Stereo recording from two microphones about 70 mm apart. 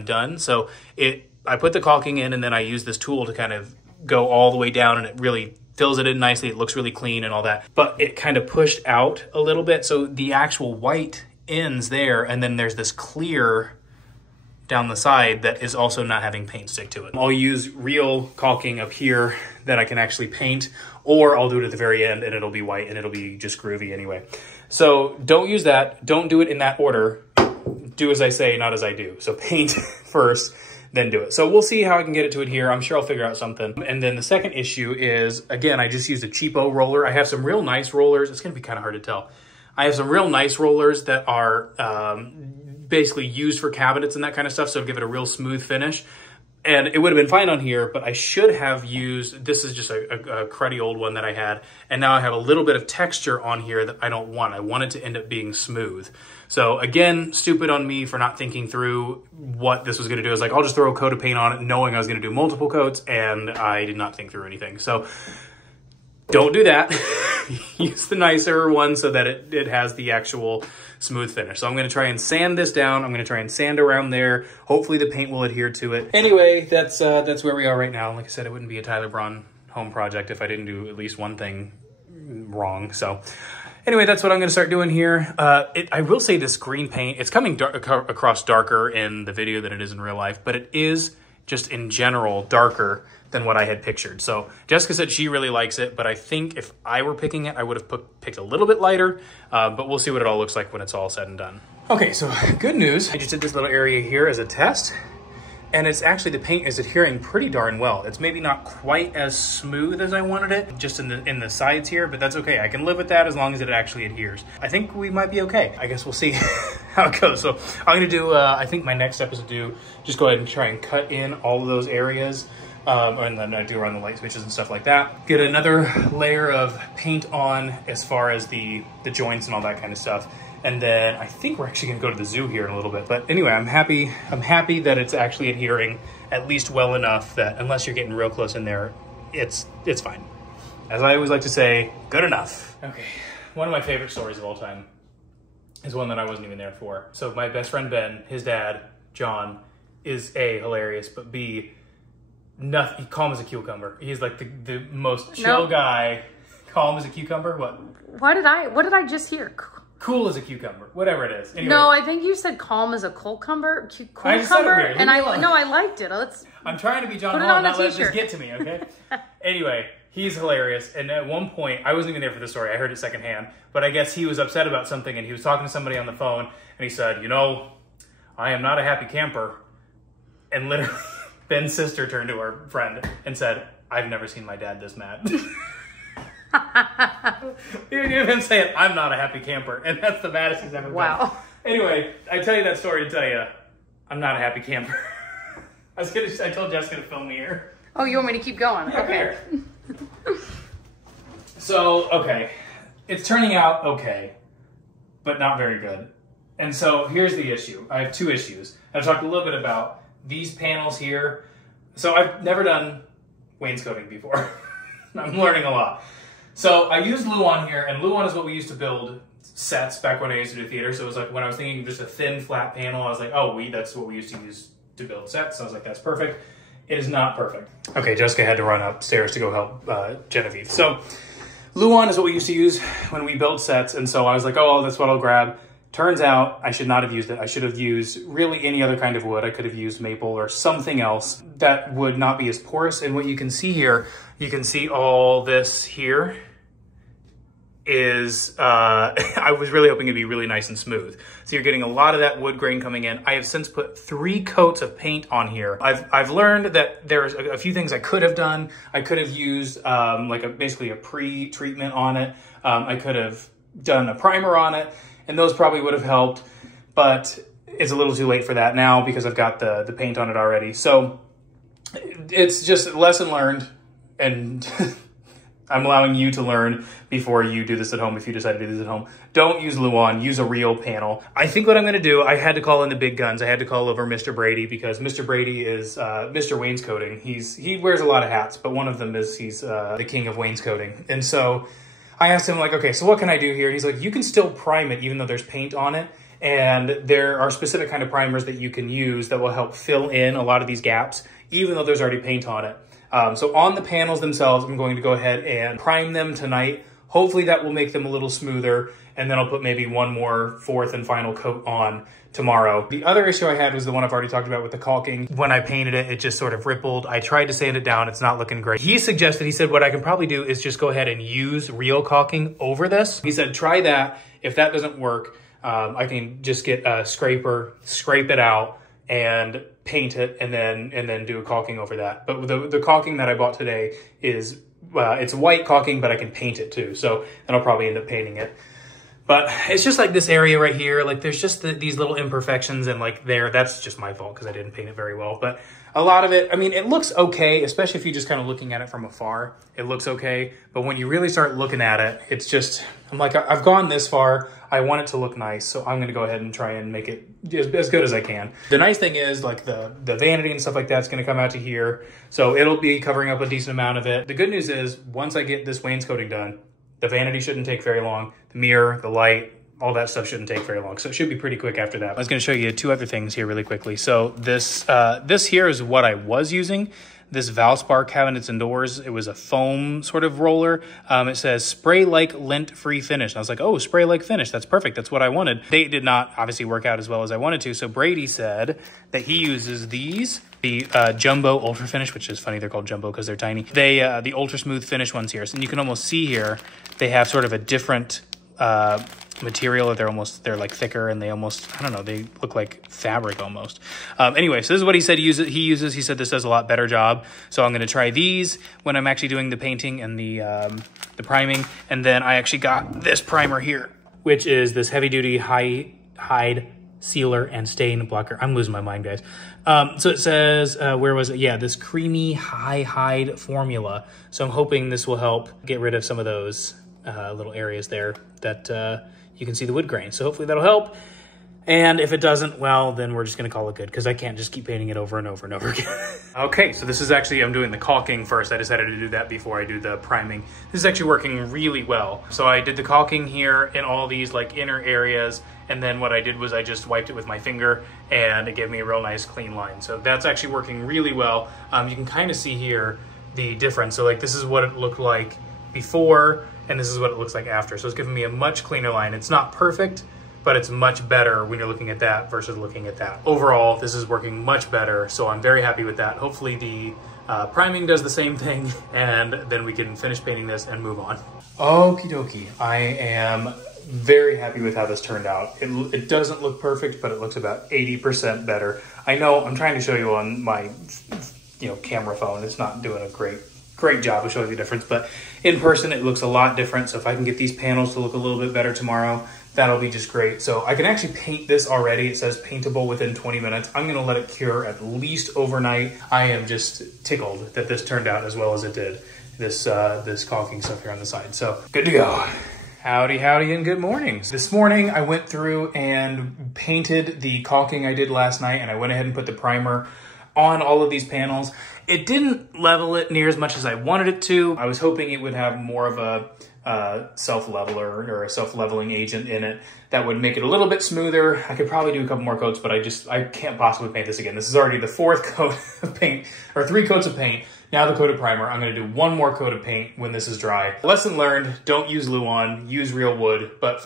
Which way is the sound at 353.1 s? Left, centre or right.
Right.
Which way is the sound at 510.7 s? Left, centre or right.
Right.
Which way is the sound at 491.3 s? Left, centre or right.
Right.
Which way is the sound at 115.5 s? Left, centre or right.
Right.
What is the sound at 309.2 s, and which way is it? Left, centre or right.
Speech, right.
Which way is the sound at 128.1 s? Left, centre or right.
Right.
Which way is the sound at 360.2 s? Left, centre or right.
Right.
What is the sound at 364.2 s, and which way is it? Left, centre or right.
Speech, right.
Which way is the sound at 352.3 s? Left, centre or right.
Right.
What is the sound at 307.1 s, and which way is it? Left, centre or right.
Speech, right.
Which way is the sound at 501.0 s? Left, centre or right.
Right.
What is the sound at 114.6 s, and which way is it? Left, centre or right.
Speech, right.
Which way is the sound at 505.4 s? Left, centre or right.
Right.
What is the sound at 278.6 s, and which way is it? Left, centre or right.
Speech, right.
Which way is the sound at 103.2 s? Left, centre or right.
Right.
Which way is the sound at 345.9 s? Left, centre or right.
Right.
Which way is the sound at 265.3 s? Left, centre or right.
Right.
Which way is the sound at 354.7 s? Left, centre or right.
Right.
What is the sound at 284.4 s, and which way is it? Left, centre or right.
Speech, right.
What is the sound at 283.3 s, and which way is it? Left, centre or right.
Speech, right.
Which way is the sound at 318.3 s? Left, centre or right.
Right.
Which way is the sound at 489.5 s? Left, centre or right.
Right.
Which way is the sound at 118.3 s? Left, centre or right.
Right.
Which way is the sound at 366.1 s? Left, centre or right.
Right.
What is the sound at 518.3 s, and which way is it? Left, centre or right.
Speech, right.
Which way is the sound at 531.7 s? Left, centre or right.
Right.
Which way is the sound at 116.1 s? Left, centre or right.
Right.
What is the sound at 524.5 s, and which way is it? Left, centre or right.
Speech, right.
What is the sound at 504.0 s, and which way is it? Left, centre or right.
Speech, right.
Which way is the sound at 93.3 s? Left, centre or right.
Right.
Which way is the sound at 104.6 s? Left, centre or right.
Right.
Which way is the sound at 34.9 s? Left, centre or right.
Right.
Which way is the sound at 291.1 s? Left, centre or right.
Right.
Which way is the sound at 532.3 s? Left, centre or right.
Right.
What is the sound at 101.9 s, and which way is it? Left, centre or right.
Speech, right.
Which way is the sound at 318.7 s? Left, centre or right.
Right.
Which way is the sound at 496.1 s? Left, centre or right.
Right.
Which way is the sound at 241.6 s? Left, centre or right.
Right.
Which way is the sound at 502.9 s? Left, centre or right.
Centre.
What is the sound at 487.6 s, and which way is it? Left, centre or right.
Speech, right.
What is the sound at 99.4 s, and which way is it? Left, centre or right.
Speech, centre.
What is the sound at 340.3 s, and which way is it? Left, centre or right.
Speech, centre.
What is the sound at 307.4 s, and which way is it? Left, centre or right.
Speech, right.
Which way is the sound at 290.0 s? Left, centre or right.
Right.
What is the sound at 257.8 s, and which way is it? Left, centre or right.
Speech, right.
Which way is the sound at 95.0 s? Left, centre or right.
Centre.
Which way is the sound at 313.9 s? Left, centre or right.
Right.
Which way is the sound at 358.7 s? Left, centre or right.
Right.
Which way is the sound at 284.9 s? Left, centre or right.
Right.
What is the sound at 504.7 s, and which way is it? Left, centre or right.
A man's voice, right.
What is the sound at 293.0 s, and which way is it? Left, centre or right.
Speech, right.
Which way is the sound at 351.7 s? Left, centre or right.
Right.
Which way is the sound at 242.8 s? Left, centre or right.
Right.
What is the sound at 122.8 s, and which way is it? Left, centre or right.
A man's voice, right.